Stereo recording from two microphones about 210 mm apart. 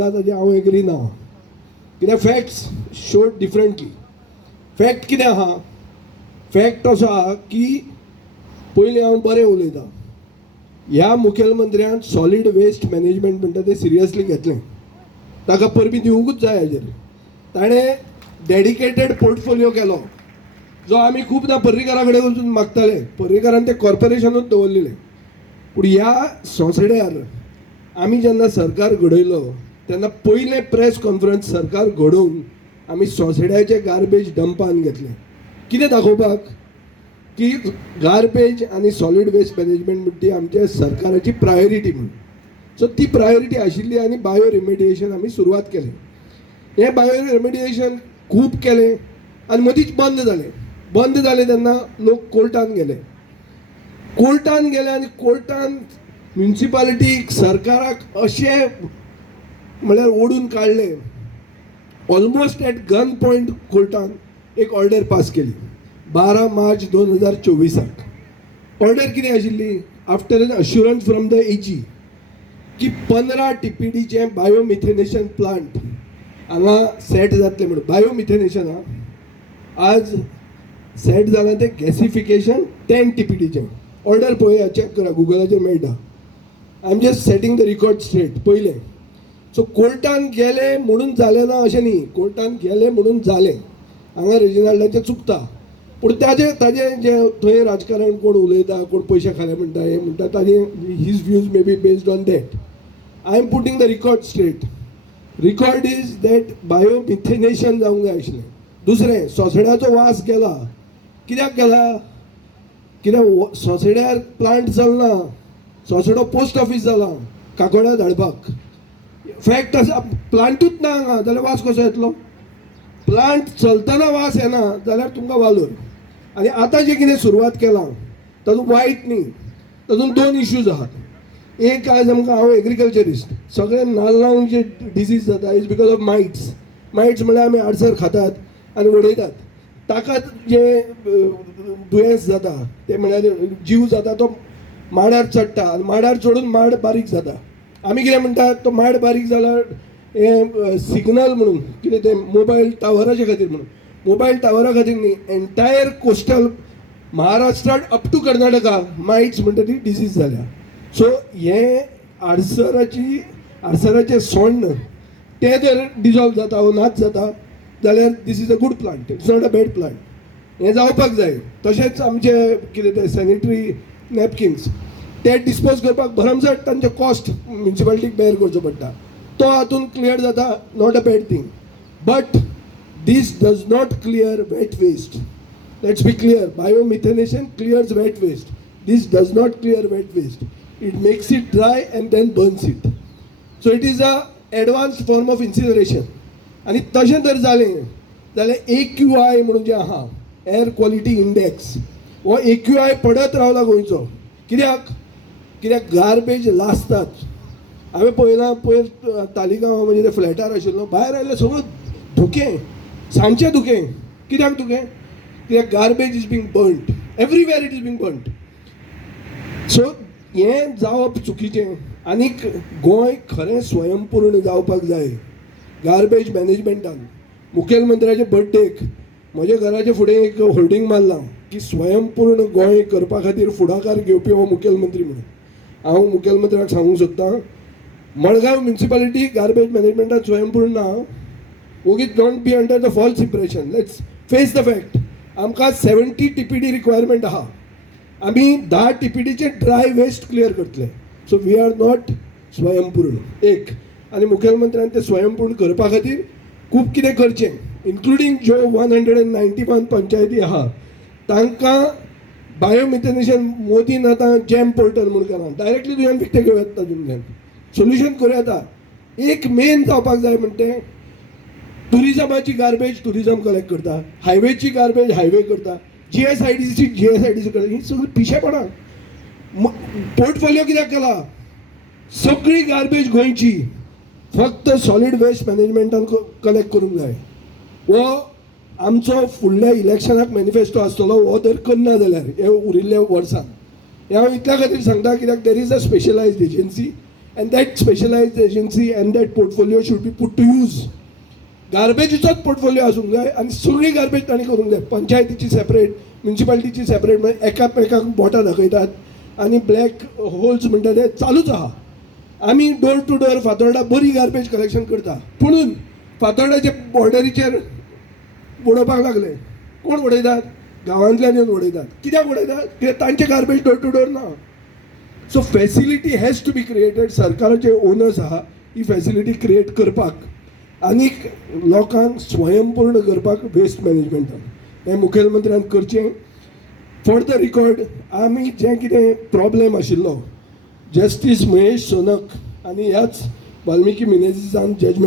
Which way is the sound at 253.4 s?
60° left (ahead or behind).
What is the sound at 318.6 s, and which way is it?
A man's voice, 65° left (ahead or behind).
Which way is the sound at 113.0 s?
60° left (ahead or behind).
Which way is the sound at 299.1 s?
65° left (ahead or behind).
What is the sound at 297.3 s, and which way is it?
A man's voice, 65° left (ahead or behind).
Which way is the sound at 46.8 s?
65° left (ahead or behind).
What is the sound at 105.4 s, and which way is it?
Speech, 65° left (ahead or behind).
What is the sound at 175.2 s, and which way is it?
Speech, 70° left (ahead or behind).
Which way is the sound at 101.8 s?
70° left (ahead or behind).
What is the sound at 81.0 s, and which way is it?
Speech, 65° left (ahead or behind).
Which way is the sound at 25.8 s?
65° left (ahead or behind).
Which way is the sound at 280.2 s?
60° left (ahead or behind).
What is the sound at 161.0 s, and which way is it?
A man's voice, 65° left (ahead or behind).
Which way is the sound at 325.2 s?
60° left (ahead or behind).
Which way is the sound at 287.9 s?
60° left (ahead or behind).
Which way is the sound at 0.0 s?
55° left (ahead or behind).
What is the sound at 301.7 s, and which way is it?
A man's voice, 65° left (ahead or behind).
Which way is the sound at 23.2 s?
65° left (ahead or behind).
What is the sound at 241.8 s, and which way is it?
A man's voice, 60° left (ahead or behind).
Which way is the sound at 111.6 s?
60° left (ahead or behind).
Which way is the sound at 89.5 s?
60° left (ahead or behind).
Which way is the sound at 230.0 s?
65° left (ahead or behind).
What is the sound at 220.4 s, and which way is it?
Speech, 65° left (ahead or behind).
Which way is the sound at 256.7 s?
60° left (ahead or behind).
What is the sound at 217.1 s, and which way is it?
A man's voice, 65° left (ahead or behind).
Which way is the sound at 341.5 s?
60° left (ahead or behind).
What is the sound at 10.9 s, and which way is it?
A man's voice, 60° left (ahead or behind).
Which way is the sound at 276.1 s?
65° left (ahead or behind).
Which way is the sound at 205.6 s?
70° left (ahead or behind).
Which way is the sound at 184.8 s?
80° left.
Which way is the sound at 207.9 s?
60° left (ahead or behind).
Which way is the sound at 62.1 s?
60° left (ahead or behind).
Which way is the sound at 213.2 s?
70° left (ahead or behind).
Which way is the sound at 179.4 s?
70° left (ahead or behind).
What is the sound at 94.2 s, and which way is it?
Speech, 60° left (ahead or behind).